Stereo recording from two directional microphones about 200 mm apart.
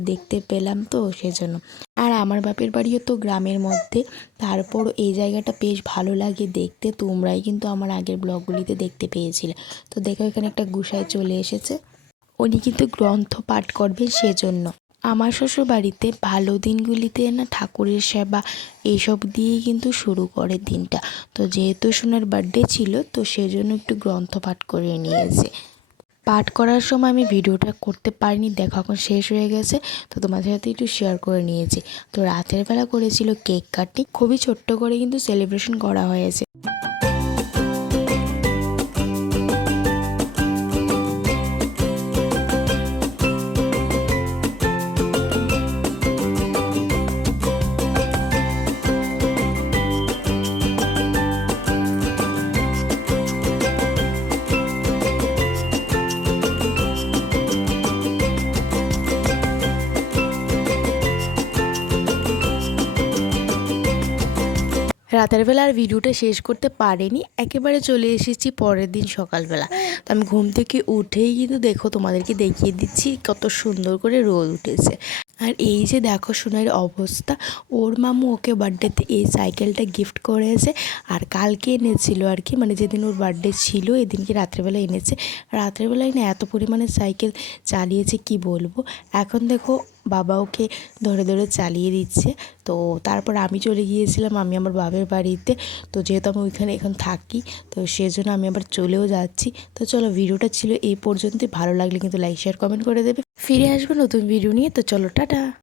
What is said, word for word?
দেখতে পেলাম তো সেজন্য। আর আমার বাপের বাড়িও তো গ্রামের মধ্যে, তারপর এই জায়গাটা বেশ ভালো লাগে দেখতে। তোমরাই কিন্তু আমার আগের ব্লগগুলিতে দেখতে পেয়েছিলে। তো দেখো এখানে একটা গোসাই চলে এসেছে, উনি কিন্তু গ্রন্থ পাঠ করবেন সেজন্য। আমার শ্বশুর বাড়িতে ভালো দিনগুলিতে না ঠাকুরের সেবা এইসব দিয়েই কিন্তু শুরু করে দিনটা। তো যেহেতু সোনার বার্থডে ছিল তো সেজন্য একটু গ্রন্থ পাঠ করে নিয়েছে। পাঠ করার সময় আমি ভিডিওটা করতে পারিনি, দেখো এখন শেষ হয়ে গেছে তো তোমাদের সাথে একটু শেয়ার করে নিয়েছি। তো রাতের বেলা করেছিল কেক কাটিং, খুবই ছোট্ট করে কিন্তু সেলিব্রেশন করা হয়েছে। রাতের বেলা আর ভিডিওটা শেষ করতে পারিনি, একেবারে চলে এসেছি পরের দিন সকালবেলা। তো আমি ঘুম থেকে উঠেই কিন্তু দেখো তোমাদেরকে দেখিয়ে দিচ্ছি কত সুন্দর করে রোদ উঠেছে। আর এই যে দেখো সোনার অবস্থা, ওর মামু ওকে বার্থডেতে এই সাইকেলটা গিফট করেছে আর কালকে এনেছিল আর কি, মানে যেদিন ওর বার্থডে ছিল এদিনকে রাত্রেবেলা এনেছে। রাত্রেবেলায় না এত পরিমাণে সাইকেল চালিয়েছে কি বলবো। এখন দেখো বাবা ওকে ধরে ধরে চালিয়ে দিচ্ছে। তো তারপর আমি চলে গিয়েছিলাম আমি আমার বাবার বাড়িতে। তো যেহেতু আমি ওইখানে এখন থাকি তো সেজন্য আমি আবার চলেও যাচ্ছি। তো চলো ভিডিওটা ছিল এই পর্যন্তই, ভালো লাগলে কিন্তু লাইক শেয়ার কমেন্ট করে দেবে। ফিরে আসবো নতুন ভিডিও নিয়ে। তো চলো টাটা।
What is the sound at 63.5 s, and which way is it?
Music, centre (ahead or behind).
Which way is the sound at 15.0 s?
45° left (ahead or behind).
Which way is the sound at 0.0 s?
30° left (ahead or behind).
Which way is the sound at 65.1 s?
55° left (ahead or behind).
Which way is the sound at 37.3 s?
Centre (ahead or behind).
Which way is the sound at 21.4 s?
40° left (ahead or behind).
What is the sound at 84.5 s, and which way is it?
Speech, 35° left (ahead or behind).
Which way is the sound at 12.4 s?
40° left (ahead or behind).